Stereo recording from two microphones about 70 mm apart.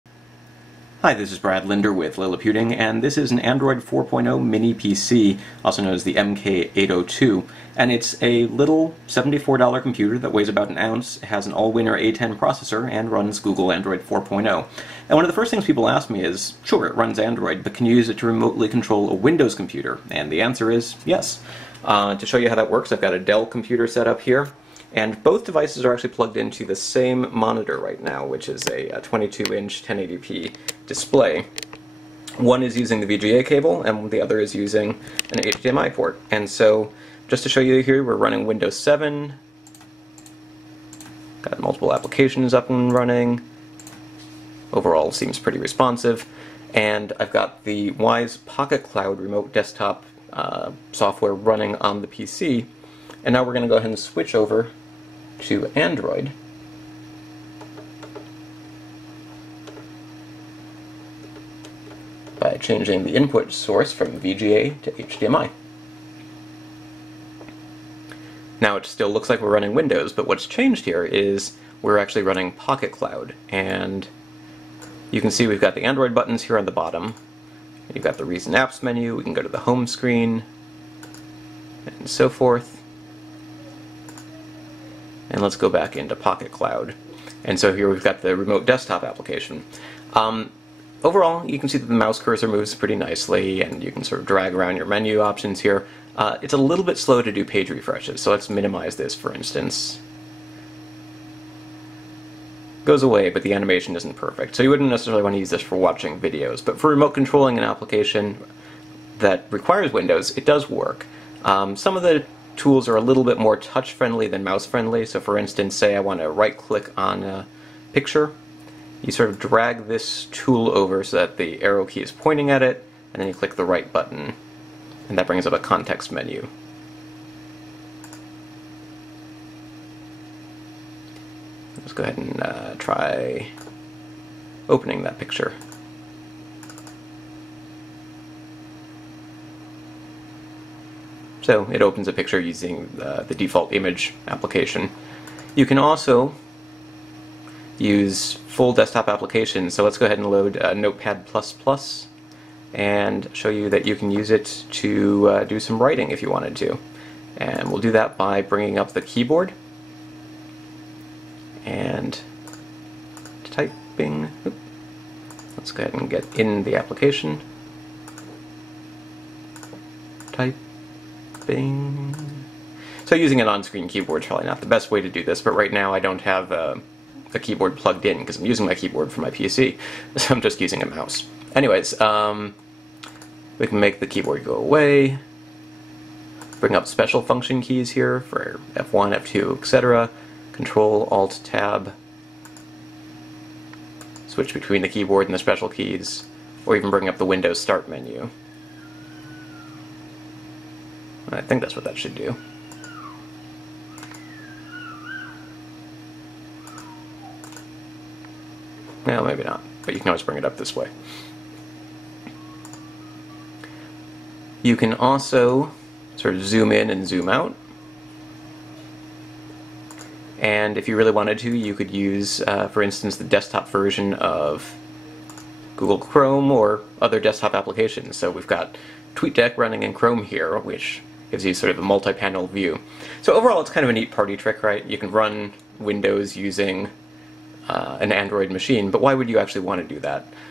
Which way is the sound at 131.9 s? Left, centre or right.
Centre.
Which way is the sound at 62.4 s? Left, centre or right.
Left.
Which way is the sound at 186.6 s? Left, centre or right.
Centre.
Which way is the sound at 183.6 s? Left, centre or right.
Centre.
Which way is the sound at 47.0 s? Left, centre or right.
Left.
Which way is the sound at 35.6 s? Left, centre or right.
Centre.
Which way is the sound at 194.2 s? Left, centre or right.
Centre.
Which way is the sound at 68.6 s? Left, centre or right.
Centre.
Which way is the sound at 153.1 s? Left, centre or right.
Centre.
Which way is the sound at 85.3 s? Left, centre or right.
Centre.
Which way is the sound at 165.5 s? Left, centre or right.
Centre.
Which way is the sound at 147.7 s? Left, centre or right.
Centre.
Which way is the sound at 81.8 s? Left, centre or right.
Centre.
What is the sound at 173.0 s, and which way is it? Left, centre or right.
Speech, centre.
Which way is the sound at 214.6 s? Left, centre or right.
Centre.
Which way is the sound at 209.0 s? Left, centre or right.
Centre.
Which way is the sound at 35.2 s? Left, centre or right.
Centre.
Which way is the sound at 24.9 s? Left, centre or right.
Centre.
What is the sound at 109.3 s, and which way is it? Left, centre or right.
Speech, centre.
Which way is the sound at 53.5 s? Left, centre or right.
Left.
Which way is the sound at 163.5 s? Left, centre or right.
Centre.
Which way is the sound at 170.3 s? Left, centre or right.
Centre.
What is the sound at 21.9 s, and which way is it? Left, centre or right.
Speech, centre.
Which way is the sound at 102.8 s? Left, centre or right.
Centre.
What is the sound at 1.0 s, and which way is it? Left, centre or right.
Speech, centre.